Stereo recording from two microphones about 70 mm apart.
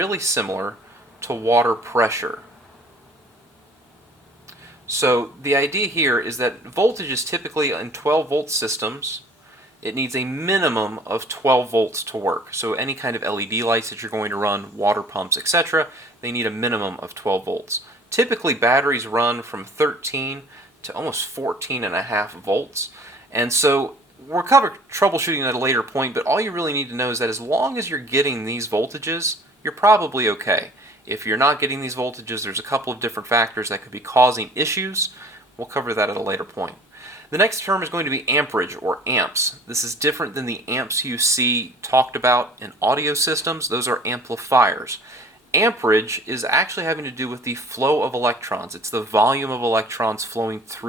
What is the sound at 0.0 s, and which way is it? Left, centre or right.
Speech, right.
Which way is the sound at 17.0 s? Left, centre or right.
Right.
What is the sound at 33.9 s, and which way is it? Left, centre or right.
Speech, right.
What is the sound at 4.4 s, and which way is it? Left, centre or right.
Speech, right.